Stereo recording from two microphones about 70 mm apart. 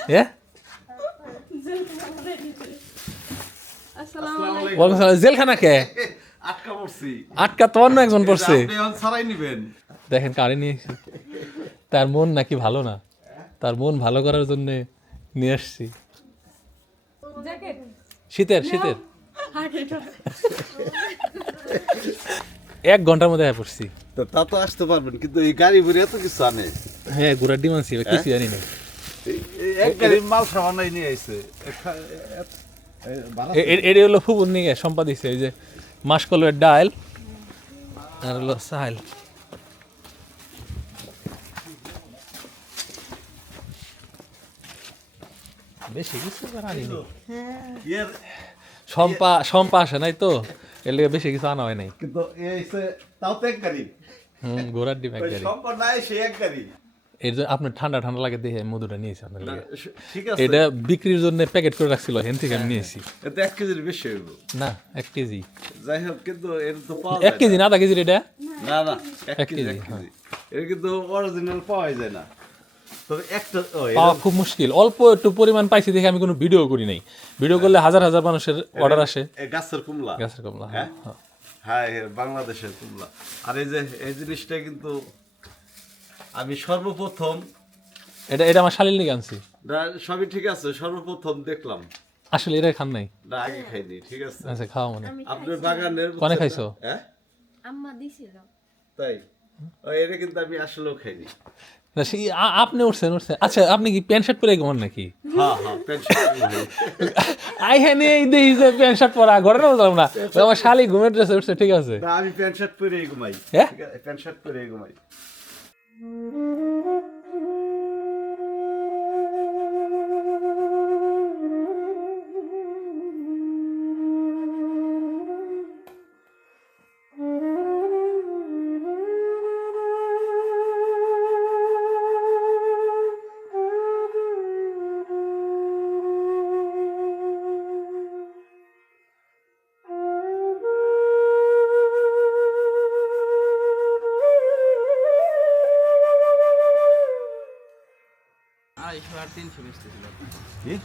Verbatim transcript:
Ya? আসসালামু জেলখানা কে আটকা পড়ছি আটকা তো অন্য একজন পড়ছে আপনি এখন ছাড়াই নেবেন দেখেন কারে নিয়ে তার মন নাকি ভালো না তার মন ভালো করার জন্য নিয়ে আসছি জ্যাকেট শীতের শীতের এক ঘন্টার মধ্যে আয় পড়ছি তো তা তো আসতে পারবেন কিন্তু এই গাড়ি ভরে এত কিছু আনে হ্যাঁ ঘোড়ার ডিমান্ড ছিল কিছু জানি না এক গাড়ি মাল সামান নিয়ে আইছে এটা হলো ফুবুর নিয়ে সম্পা দিচ্ছে এই যে মাসকলের ডাল আর হলো সাইল বেশি কিছু আনি সম্পা সম্পা আসে নাই তো এর লিগে বেশি কিছু আনা হয় নাই কিন্তু তাও তো এক গাড়ি হুম ঘোড়ার ডিম এক গাড়ি সম্পা নাই সে এক গাড়ি এর জন্য আপনার ঠান্ডা ঠান্ডা লাগে দেখে মধুটা নিয়েছি আপনার লাগে এটা বিক্রির জন্য প্যাকেট করে রাখছিল হেন থেকে আমি নিয়েছি এটা এক কেজির বেশি হইব না এক কেজি যাই হোক কিন্তু এর তো পাওয়া যায় এক কেজি না আধা কেজির এটা না না এক কেজি এর কিন্তু অরিজিনাল পাওয়া যায় না তবে একটা পাওয়া খুব মুশকিল অল্প একটু পরিমাণ পাইছি দেখে আমি কোনো ভিডিও করি নাই ভিডিও করলে হাজার হাজার মানুষের অর্ডার আসে গাছের কমলা গাছের কমলা হ্যাঁ হ্যাঁ বাংলাদেশের কমলা আর এই যে এই জিনিসটা কিন্তু আমি সর্বপ্রথম এটা এটা আমার শালীর নিয়ে আনছি সবই ঠিক আছে সর্বপ্রথম দেখলাম আসলে এটা খান নাই না আগে খাইনি ঠিক আছে আচ্ছা খাও মানে আপনার বাগানের কোনে খাইছো হ্যাঁ আম্মা দিছিল তাই ওই এটা কিন্তু আমি আসলেও খাইনি না সেই আপনি উঠছেন উঠছেন আচ্ছা আপনি কি প্যান্ট শার্ট পরে ঘুমান নাকি হ্যাঁ হ্যাঁ প্যান্ট শার্ট আই হ্যানে এই দেই যে প্যান্ট শার্ট পরা ঘরে না বললাম না আমার শালী ঘুমের ড্রেসে উঠছে ঠিক আছে না আমি প্যান্ট শার্ট পরেই ঘুমাই ঠিক আছে প্যান্ট শার্ট পরেই ঘুমাই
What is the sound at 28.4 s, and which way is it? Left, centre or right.
Speech, right.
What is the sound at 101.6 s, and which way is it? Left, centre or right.
Speech, centre.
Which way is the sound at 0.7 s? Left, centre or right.
Left.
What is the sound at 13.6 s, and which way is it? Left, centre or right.
A man's voice, centre.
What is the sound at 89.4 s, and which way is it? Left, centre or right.
Speech, centre.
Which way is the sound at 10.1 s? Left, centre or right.
Centre.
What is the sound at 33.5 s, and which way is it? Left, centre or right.
Speech, centre.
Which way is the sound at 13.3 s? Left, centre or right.
Centre.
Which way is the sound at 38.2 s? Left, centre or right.
Centre.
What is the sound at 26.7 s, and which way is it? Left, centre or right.
Bird, right.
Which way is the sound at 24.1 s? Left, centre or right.
Left.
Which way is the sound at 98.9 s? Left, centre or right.
Right.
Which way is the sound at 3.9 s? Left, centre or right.
Centre.